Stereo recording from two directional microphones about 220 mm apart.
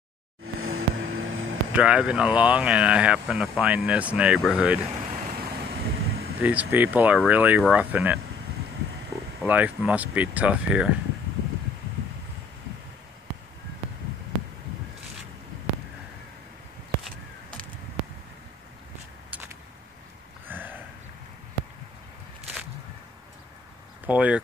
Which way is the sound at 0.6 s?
70° right (ahead or behind).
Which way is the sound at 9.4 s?
5° right (ahead or behind).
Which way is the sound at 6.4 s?
5° right (ahead or behind).